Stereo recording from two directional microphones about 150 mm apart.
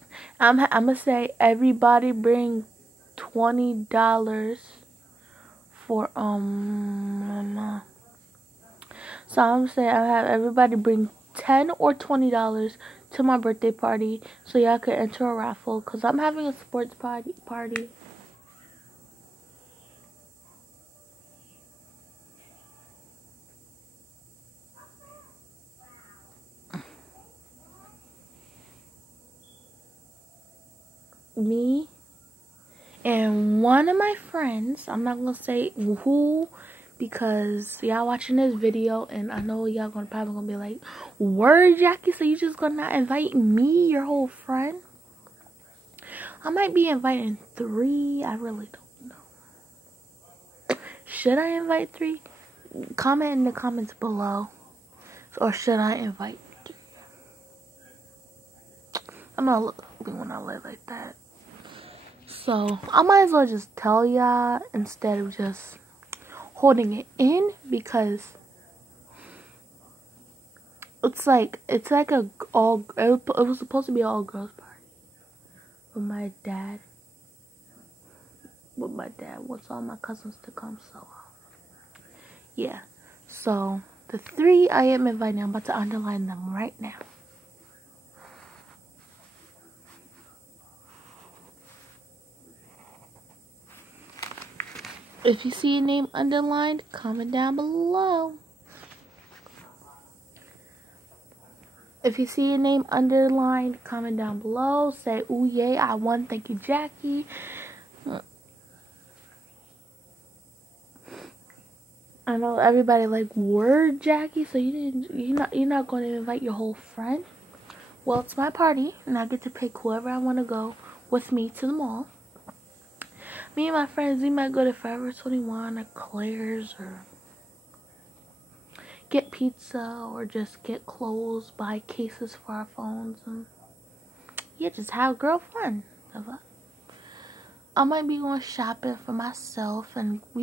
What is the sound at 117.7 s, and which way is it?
A woman's voice, 10° right (ahead or behind).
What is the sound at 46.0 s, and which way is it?
Whispering, 10° right (ahead or behind).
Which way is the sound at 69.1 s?
10° right (ahead or behind).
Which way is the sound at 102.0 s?
20° right (ahead or behind).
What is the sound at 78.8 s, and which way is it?
Speech, 5° right (ahead or behind).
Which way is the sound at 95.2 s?
35° right (ahead or behind).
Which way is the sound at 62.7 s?
25° right (ahead or behind).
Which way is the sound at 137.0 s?
25° right (ahead or behind).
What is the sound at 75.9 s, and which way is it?
Speech, 5° right (ahead or behind).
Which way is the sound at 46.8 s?
15° right (ahead or behind).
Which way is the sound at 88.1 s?
Centre (ahead or behind).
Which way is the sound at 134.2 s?
15° right (ahead or behind).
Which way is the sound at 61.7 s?
40° right (ahead or behind).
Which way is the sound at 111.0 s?
Centre (ahead or behind).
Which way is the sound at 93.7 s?
15° left (ahead or behind).